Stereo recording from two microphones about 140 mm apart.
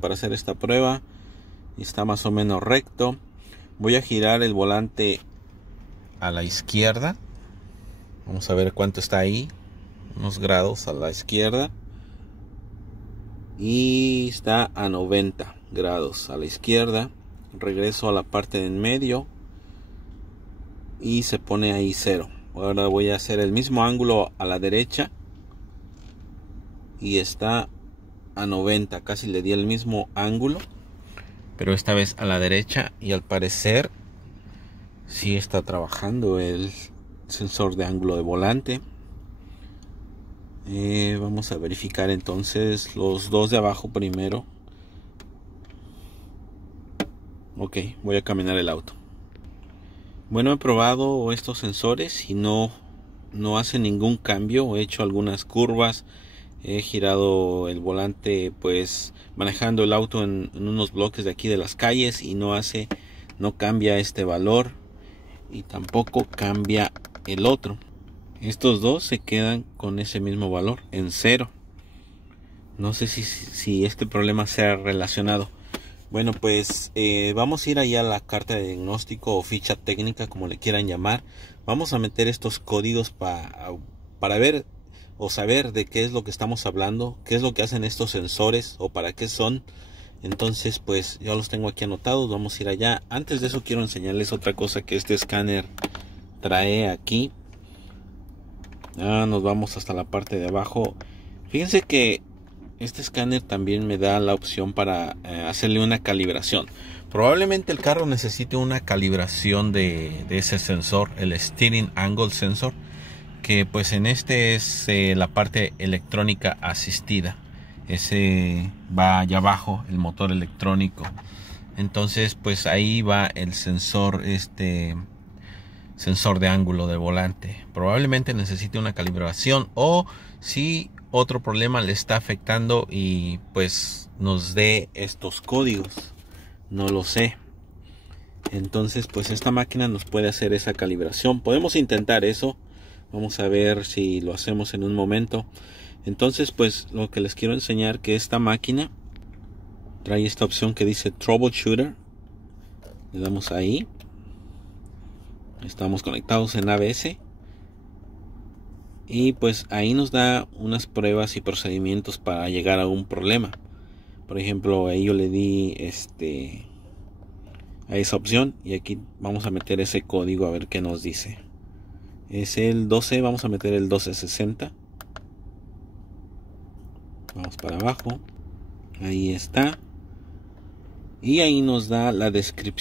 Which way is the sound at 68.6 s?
10° right (ahead or behind).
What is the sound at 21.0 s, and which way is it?
Speech, 15° right (ahead or behind).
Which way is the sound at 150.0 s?
5° right (ahead or behind).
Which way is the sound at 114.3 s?
15° right (ahead or behind).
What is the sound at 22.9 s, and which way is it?
Speech, 20° right (ahead or behind).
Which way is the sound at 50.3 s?
10° right (ahead or behind).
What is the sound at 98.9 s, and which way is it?
Speech, 10° right (ahead or behind).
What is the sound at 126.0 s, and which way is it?
Speech, 10° right (ahead or behind).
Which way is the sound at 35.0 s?
15° right (ahead or behind).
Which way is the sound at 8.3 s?
30° right (ahead or behind).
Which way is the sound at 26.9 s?
20° right (ahead or behind).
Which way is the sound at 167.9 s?
10° right (ahead or behind).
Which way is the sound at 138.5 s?
20° right (ahead or behind).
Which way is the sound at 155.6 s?
5° right (ahead or behind).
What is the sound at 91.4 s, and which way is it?
Speech, 25° right (ahead or behind).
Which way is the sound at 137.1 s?
10° right (ahead or behind).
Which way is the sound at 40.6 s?
15° right (ahead or behind).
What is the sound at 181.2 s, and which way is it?
Speech, 10° right (ahead or behind).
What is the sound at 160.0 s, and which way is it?
Speech, 5° right (ahead or behind).